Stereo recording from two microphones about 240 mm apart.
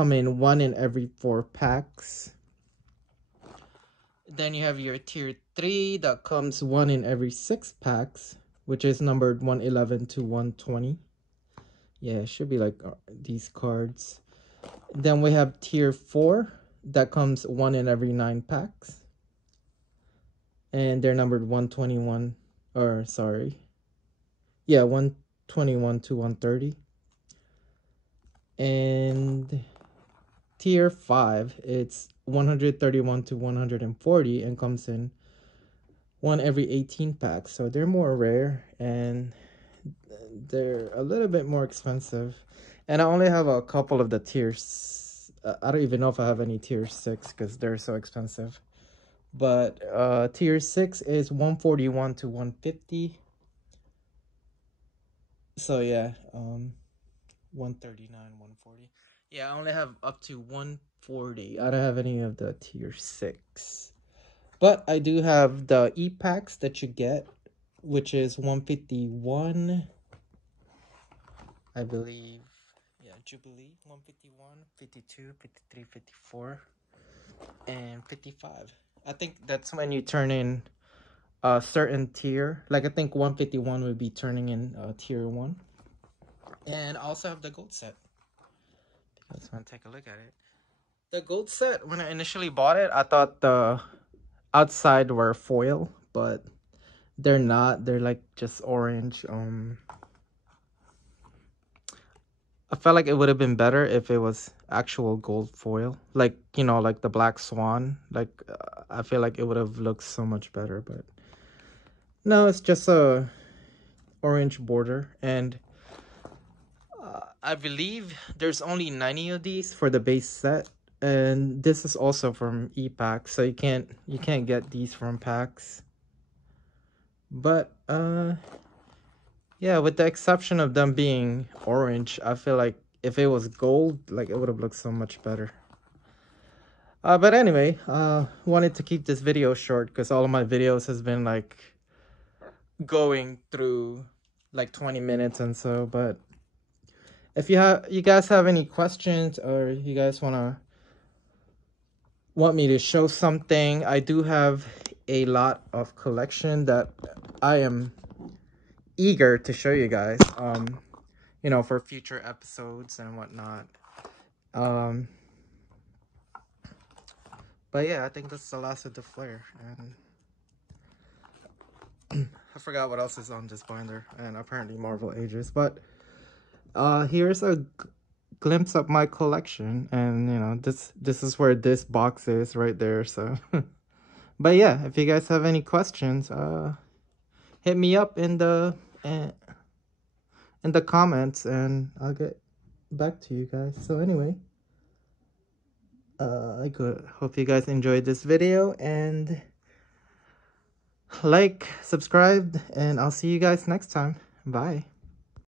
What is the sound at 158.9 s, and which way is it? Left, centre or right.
Speech, centre.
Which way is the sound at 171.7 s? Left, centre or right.
Centre.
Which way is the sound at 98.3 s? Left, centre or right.
Centre.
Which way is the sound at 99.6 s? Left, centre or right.
Centre.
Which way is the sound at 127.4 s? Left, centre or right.
Centre.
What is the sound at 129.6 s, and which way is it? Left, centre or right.
Speech, centre.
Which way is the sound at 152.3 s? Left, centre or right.
Centre.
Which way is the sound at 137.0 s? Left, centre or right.
Centre.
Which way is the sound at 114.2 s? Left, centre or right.
Centre.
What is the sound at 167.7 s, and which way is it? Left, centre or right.
Speech, centre.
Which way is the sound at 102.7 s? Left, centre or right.
Centre.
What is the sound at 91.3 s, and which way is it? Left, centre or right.
Speech, centre.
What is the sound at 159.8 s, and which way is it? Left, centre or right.
Speech, centre.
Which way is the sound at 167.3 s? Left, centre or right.
Centre.